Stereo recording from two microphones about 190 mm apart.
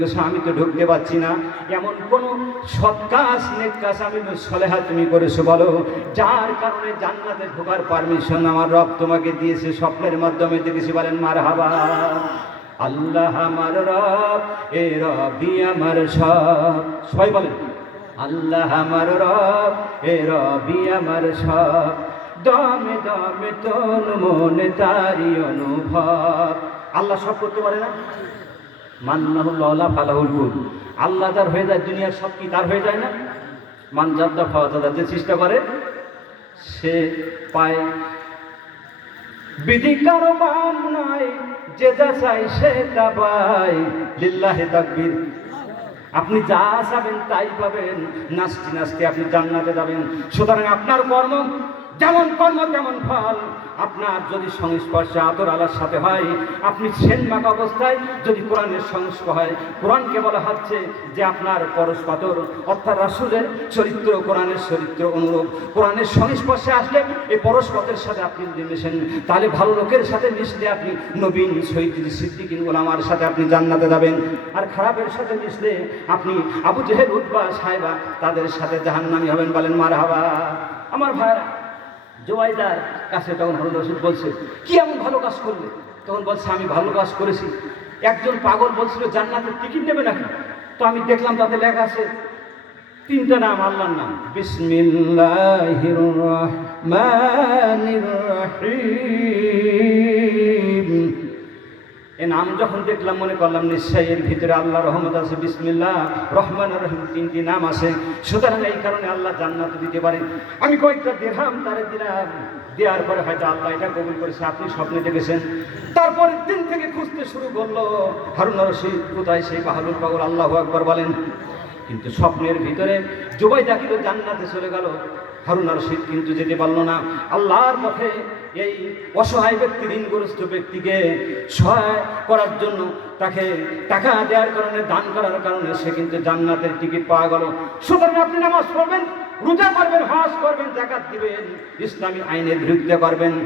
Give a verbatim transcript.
আমি তো ঢুকতে পারছি না, এমন কোন সৎ কাজ নেক কাজ আমি তো সলেহা তুমি করেছো বলো, যার কারণে জান্নাতে ঢোকার পারমিশন আমার রব তোমাকে দিয়েছে, স্বপ্নের মাধ্যমে দেখেছি, বলেন মারহাবা। আল্লাহ আমার রব, এ রবি আমার সব, সবাই বলেন আল্লাহ আমার রব, এ রবি আমার সব, দমে দমে তন মনে তারি অনুভব। আল্লাহ সব করতে পারে না? মান্নাহুল্লাহ ফালাহুল কুল, আল্লাহ তার হয়ে যায়, দুনিয়ার সব কি তার হয়ে যায় না? মানজাদ্দা ফাওয়াতাদা, যে চেষ্টা করে সে পায়, বিধি কারো বাম নয়, যে যা চাই সে তা পায়, লিল্লাহি তাকবীর। আপনি যা চাবেন তাই পাবেন, নাচতে নাচতে আপনি জান্নাতে যাবেন। সুতরাং আপনার কর্ম যেমন কর্ম তেমন ফল। আপনার যদি সংস্পর্শে আতর আলার সাথে হয়, আপনি সেনমাক অবস্থায় যদি কোরআনের সংস্পর্শ হয়, কোরআনকে বলা হচ্ছে যে আপনার পরশপাতর, অর্থাৎ রাসূলের চরিত্র কোরআনের চরিত্র অনুরূপ। কোরআনের সংস্পর্শে আসলে এই পরশপাতের সাথে আপনি যদি মিশেন, তাহলে ভালো লোকের সাথে মিশলে আপনি নবীন শহীদ সিদ্দিকিন ওলামার সাথে আপনি জান্নাতে যাবেন। আর খারাপের সাথে মিশলে আপনি আবু জেহেল উতবা সাহেবা তাদের সাথে জাহান্নামী হবেন, বলেন মারহাবা। আমার ভাইরা, জোয়াইদার কাছে তখন হারুন রশিদ বলছে, কি এমন ভালো কাজ করলে? তখন বলছে, আমি ভালো কাজ করেছি। একজন পাগল বলছিল জান্নাতের টিকিট নেবে নাকি, তো আমি দেখলাম তাতে লেখা আছে তিনটা নাম, আল্লাহর নাম, বিসমিল্লাহির রহমানির রহিম। এ নাম যখন দেখলাম মনে করলাম নিশ্চয়ই এর ভিতরে আল্লাহ রহমত আছে, বিসমিল্লাহ রহমান রহিম তিনটি নাম আছে, সুতরাং এই কারণে আল্লাহ জান্নাত দিতে পারে। আমি কয়েকটা দিরহাম তারে দিলাম, দেওয়ার পরে হয়তো আল্লাহ এটা কবুল করেছে, আপনি স্বপ্নে দেখেছেন। তারপরে দিন থেকে খুঁজতে শুরু করলো হারুন রশিদ, কোথায় সেই বাহালুর পাগল, আল্লাহু আকবার বলেন। কিন্তু স্বপ্নের ভিতরে জুবাইদা কিন্তু জান্নাতে চলে গেল, হারুন রশিদ কিন্তু যেতে পারলো না। আল্লাহর পথে এই অসহায় ব্যক্তি, ঋণগ্রস্ত ব্যক্তিকে সহায় করার জন্য, তাকে টাকা দেওয়ার কারণে, দান করার কারণে সে কিন্তু জান্নাতের টিকিট পাওয়া গেল। সুতরাং আপনি নামাজ পড়বেন, রোজা করবেন, হজ করবেন, যাকাত দিবেন, ইসলামী আইনের বিরুদ্ধে করবেন।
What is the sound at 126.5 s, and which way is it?
A man's voice, 35° right (ahead or behind).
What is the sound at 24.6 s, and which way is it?
Music, 35° right (ahead or behind).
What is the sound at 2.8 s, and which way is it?
Mantra, 35° right (ahead or behind).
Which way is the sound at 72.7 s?
35° right (ahead or behind).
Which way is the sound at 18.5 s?
35° right (ahead or behind).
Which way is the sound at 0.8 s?
35° right (ahead or behind).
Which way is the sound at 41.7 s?
35° right (ahead or behind).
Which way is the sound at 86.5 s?
35° right (ahead or behind).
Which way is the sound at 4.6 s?
35° right (ahead or behind).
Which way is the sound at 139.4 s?
35° right (ahead or behind).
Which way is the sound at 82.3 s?
35° right (ahead or behind).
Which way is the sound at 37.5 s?
35° right (ahead or behind).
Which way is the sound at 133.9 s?
35° right (ahead or behind).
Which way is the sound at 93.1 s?
35° right (ahead or behind).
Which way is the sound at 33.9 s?
35° right (ahead or behind).